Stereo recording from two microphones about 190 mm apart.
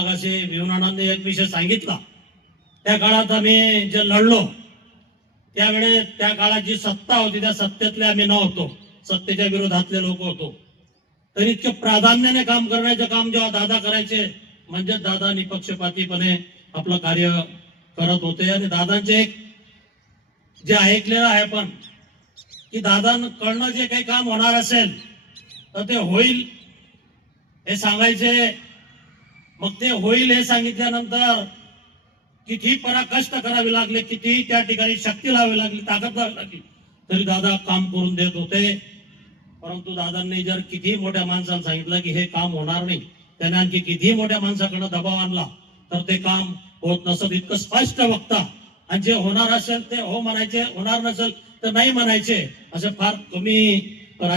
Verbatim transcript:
विमानाने एक विषय सांगितला, त्या काळात आम्ही जे लढलो त्यावेळे त्या काळात जी सत्ता होती त्या सत्तेतले आम्ही नव्हतो, सत्तेच्या विरोधातले लोक होतो. तर इतके प्राधान्याने काम करण्याचं काम जेव्हा दादा करायचे म्हणजे दादा निपक्षपातीपणे आपलं कार्य करत होते. आणि दादांचे एक जे ऐकलेलं आहे पण की दादांकडनं जे काही काम होणार असेल तर ते होईल हे सांगायचे. मग ते होईल हे सांगितल्यानंतर किती पराकष्ट करावे लागले, किती त्या ठिकाणी शक्ती लावावी लागली, ताकद लावावी लागली, तरी दादा काम करून देत होते. परंतु दादांनी जर किती मोठ्या माणसाला सांगितलं की हे काम होणार नाही, त्याने आणखी किती मोठ्या माणसाकडनं दबाव आणला तर ते काम होत नसत. इतकं स्पष्ट वक्ता, आणि जे होणार असेल ते हो म्हणायचे, होणार नसेल तर नाही म्हणायचे, असे फार कमी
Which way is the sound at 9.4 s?
55° right (ahead or behind).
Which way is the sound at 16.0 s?
55° right (ahead or behind).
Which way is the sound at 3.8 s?
55° right (ahead or behind).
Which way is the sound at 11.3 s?
55° right (ahead or behind).